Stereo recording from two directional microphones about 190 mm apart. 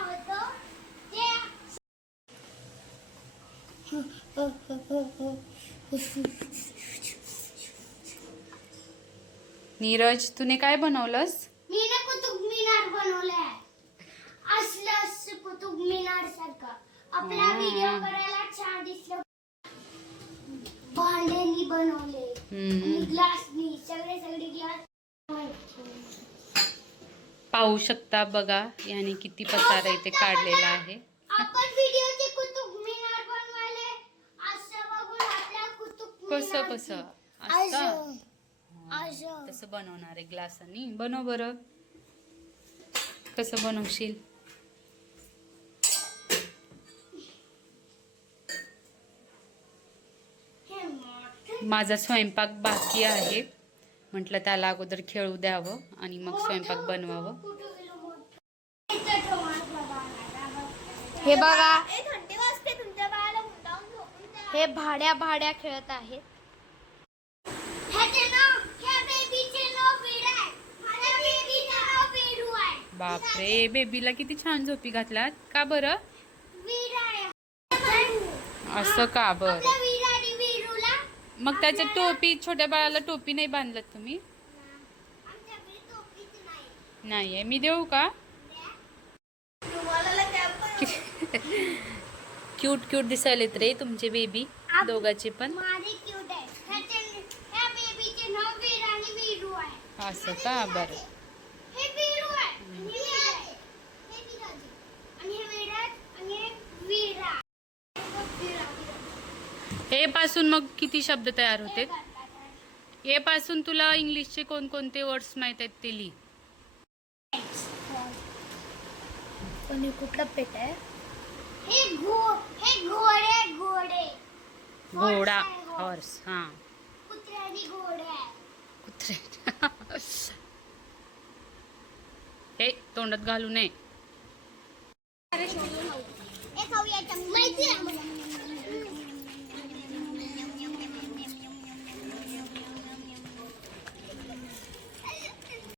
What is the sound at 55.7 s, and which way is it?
A woman's voice, 5° left (ahead or behind).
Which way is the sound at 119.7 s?
45° left (ahead or behind).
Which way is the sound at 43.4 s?
Centre (ahead or behind).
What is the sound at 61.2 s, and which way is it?
A woman's voice, centre (ahead or behind).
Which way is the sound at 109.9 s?
Centre (ahead or behind).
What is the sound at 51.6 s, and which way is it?
Speech, 10° left (ahead or behind).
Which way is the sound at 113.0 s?
Centre (ahead or behind).